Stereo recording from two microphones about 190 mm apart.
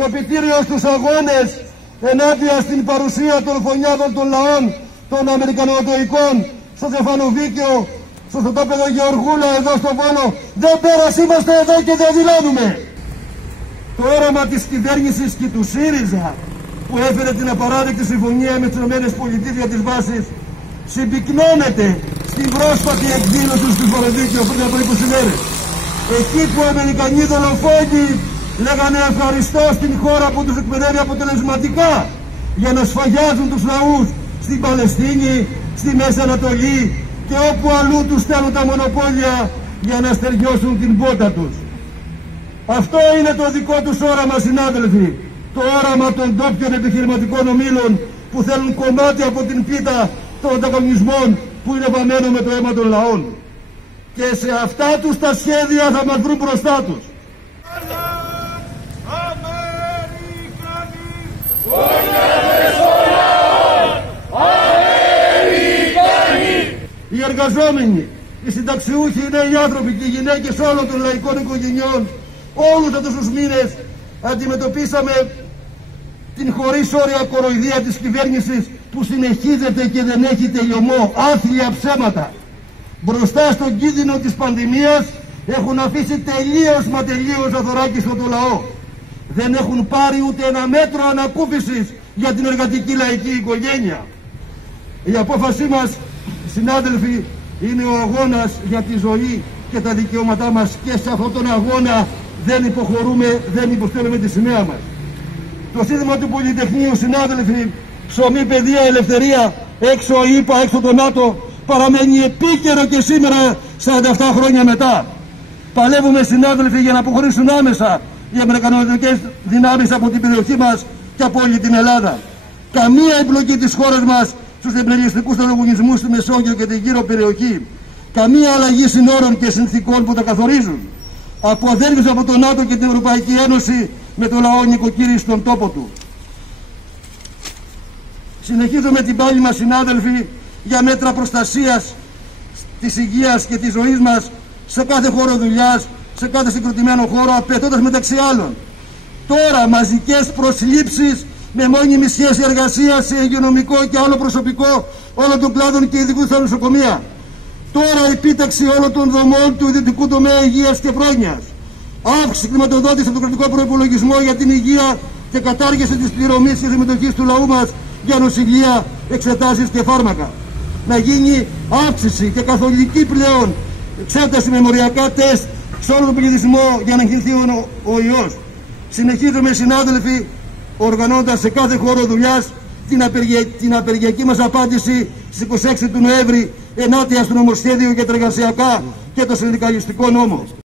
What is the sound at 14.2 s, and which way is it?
A man's voice, centre (ahead or behind).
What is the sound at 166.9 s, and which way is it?
A man's voice, 25° left (ahead or behind).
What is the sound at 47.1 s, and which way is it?
A man's voice, 20° left (ahead or behind).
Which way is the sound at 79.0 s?
Centre (ahead or behind).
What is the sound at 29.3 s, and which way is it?
A man's voice, 20° left (ahead or behind).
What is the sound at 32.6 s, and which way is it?
A man's voice, 20° left (ahead or behind).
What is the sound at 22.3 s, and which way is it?
Speech, 65° left (ahead or behind).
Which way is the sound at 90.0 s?
Centre (ahead or behind).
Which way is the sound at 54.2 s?
20° left (ahead or behind).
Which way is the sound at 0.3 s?
20° left (ahead or behind).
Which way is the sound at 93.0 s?
Centre (ahead or behind).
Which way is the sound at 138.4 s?
25° left (ahead or behind).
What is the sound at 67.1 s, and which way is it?
A man's voice, 25° left (ahead or behind).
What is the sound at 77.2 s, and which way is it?
Speech, 20° left (ahead or behind).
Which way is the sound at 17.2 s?
20° left (ahead or behind).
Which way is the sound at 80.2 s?
25° left (ahead or behind).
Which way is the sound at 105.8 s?
20° left (ahead or behind).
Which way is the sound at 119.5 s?
30° left (ahead or behind).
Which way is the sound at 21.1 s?
15° left (ahead or behind).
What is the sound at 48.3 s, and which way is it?
A man's voice, 20° left (ahead or behind).